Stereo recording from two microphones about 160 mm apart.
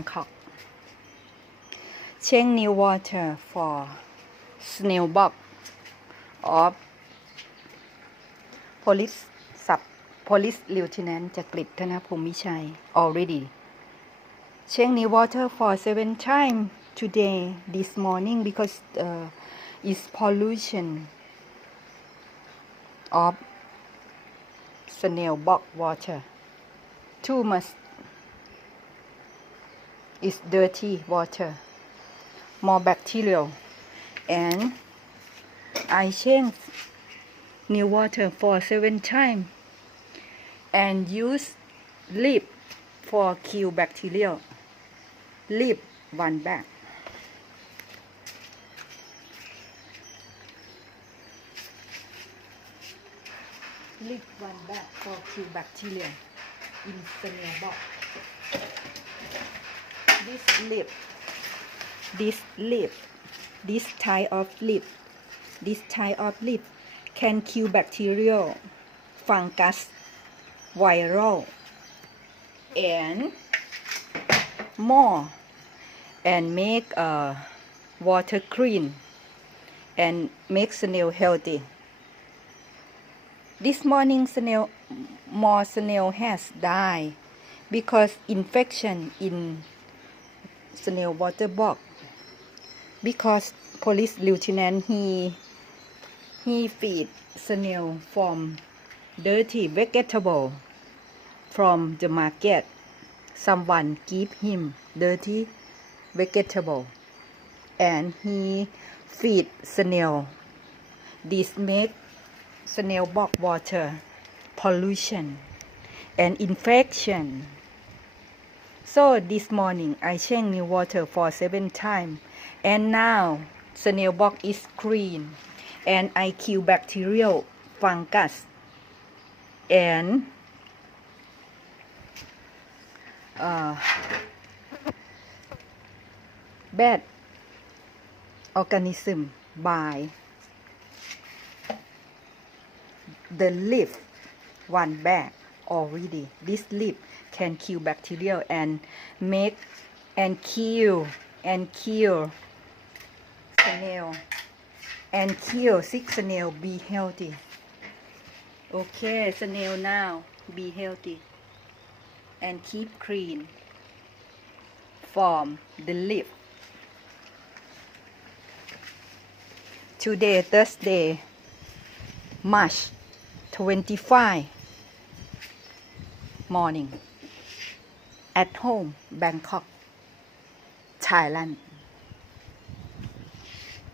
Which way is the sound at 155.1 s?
15° right (ahead or behind).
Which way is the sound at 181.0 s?
20° right (ahead or behind).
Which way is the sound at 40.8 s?
10° right (ahead or behind).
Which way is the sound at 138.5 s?
20° right (ahead or behind).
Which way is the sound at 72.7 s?
45° right (ahead or behind).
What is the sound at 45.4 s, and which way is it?
Speech, 15° right (ahead or behind).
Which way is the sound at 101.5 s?
30° right (ahead or behind).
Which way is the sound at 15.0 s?
25° left (ahead or behind).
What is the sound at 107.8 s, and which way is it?
A woman's voice, 25° right (ahead or behind).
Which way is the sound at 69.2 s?
35° right (ahead or behind).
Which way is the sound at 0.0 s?
10° right (ahead or behind).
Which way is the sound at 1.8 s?
30° left (ahead or behind).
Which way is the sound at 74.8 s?
10° right (ahead or behind).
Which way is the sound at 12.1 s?
5° left (ahead or behind).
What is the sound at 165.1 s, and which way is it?
Speech, 5° left (ahead or behind).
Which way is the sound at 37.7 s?
60° right (ahead or behind).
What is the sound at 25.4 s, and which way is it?
Speech, 10° left (ahead or behind).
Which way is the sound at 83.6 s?
10° right (ahead or behind).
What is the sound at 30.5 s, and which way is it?
Speech, 5° left (ahead or behind).